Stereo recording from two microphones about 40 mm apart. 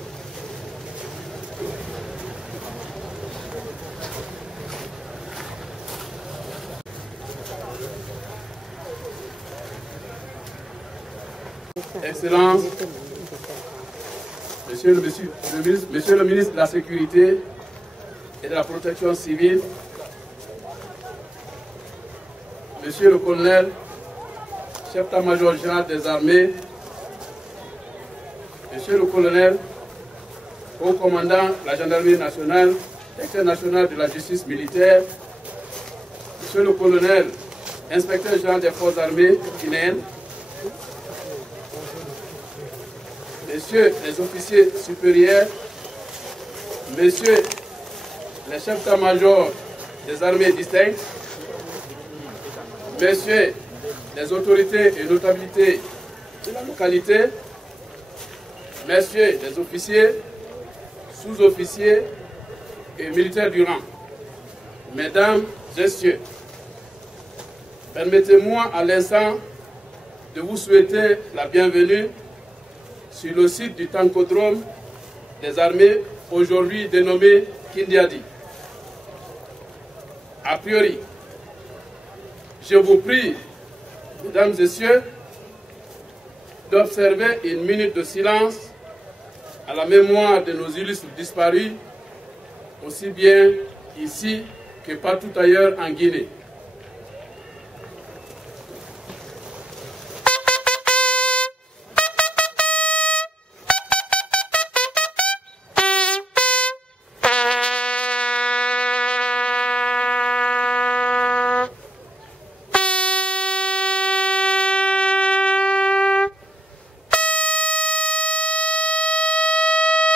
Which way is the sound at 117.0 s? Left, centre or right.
Left.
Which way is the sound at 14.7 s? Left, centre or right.
Centre.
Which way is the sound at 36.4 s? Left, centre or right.
Centre.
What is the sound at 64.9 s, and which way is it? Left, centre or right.
Speech, centre.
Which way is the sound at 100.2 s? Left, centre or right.
Left.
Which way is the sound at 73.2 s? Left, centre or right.
Centre.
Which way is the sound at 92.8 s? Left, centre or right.
Centre.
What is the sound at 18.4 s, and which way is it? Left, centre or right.
A man's voice, centre.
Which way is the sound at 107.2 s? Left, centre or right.
Left.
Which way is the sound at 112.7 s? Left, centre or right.
Left.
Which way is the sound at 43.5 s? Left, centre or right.
Centre.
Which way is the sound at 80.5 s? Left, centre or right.
Centre.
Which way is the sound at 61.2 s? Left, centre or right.
Centre.